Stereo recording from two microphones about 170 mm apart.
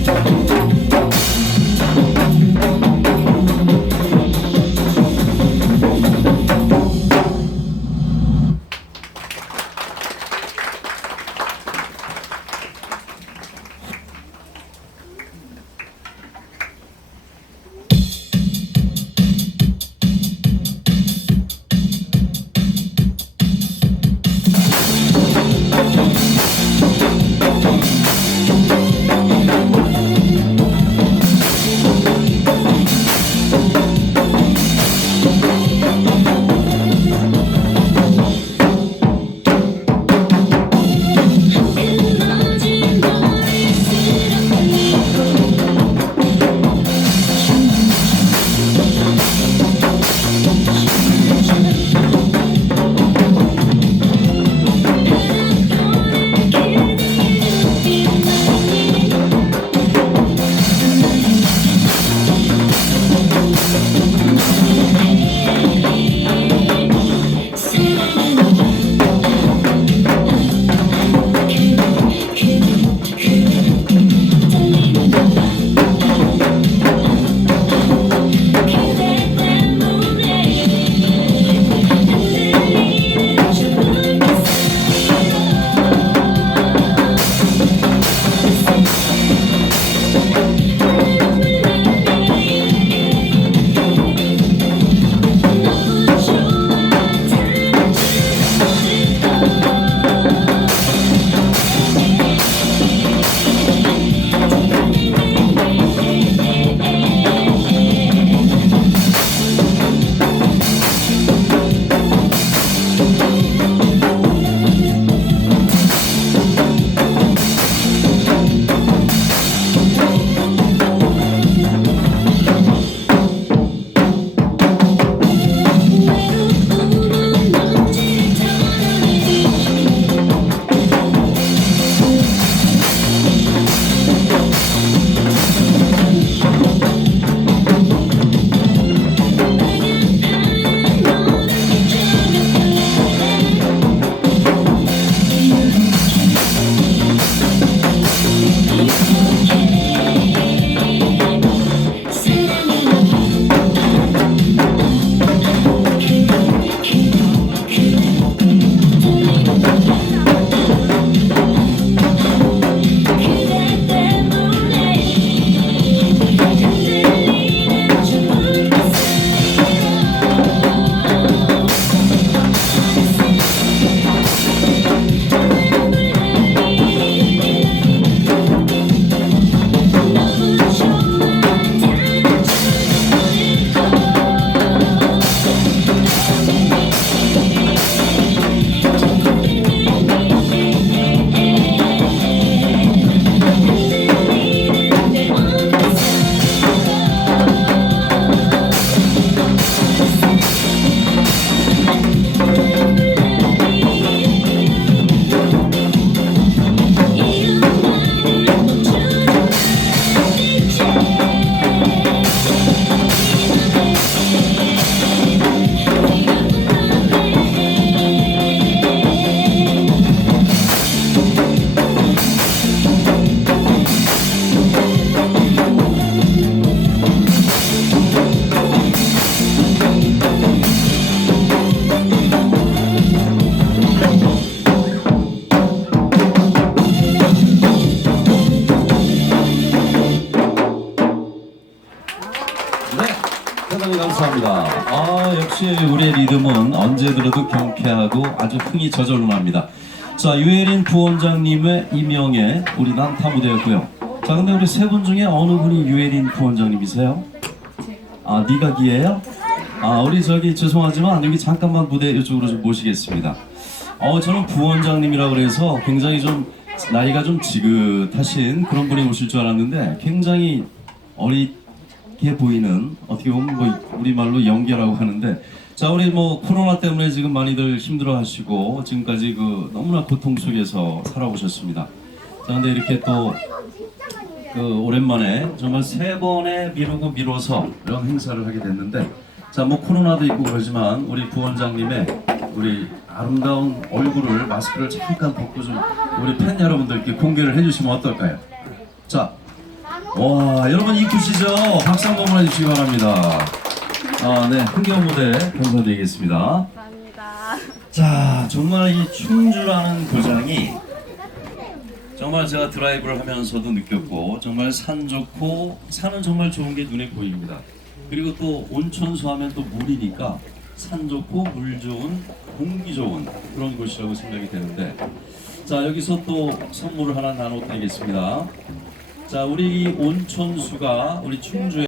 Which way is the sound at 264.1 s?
35° right (ahead or behind).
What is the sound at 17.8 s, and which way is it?
Music, 35° right (ahead or behind).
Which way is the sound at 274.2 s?
40° right (ahead or behind).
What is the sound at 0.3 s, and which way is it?
Music, 35° right (ahead or behind).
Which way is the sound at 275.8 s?
35° right (ahead or behind).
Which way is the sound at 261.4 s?
35° right (ahead or behind).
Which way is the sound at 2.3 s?
35° right (ahead or behind).